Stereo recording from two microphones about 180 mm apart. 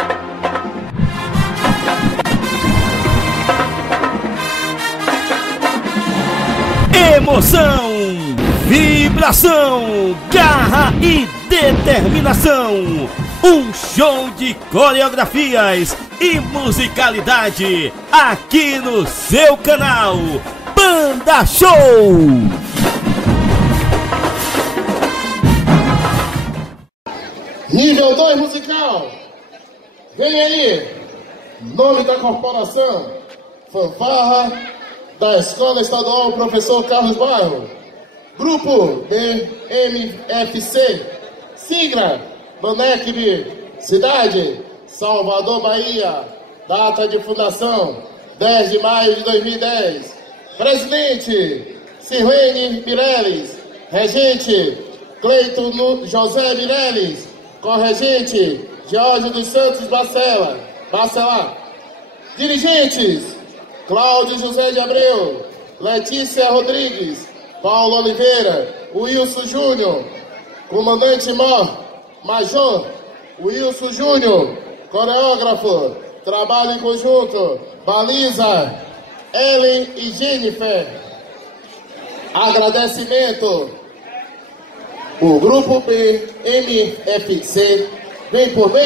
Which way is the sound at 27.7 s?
45° right (ahead or behind).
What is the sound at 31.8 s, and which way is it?
A man's voice, 40° right (ahead or behind).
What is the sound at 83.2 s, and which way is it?
A man's voice, 45° right (ahead or behind).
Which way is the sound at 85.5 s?
25° right (ahead or behind).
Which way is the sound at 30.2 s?
25° right (ahead or behind).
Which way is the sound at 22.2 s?
Centre (ahead or behind).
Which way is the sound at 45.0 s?
45° right (ahead or behind).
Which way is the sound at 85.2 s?
45° right (ahead or behind).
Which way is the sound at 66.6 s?
45° right (ahead or behind).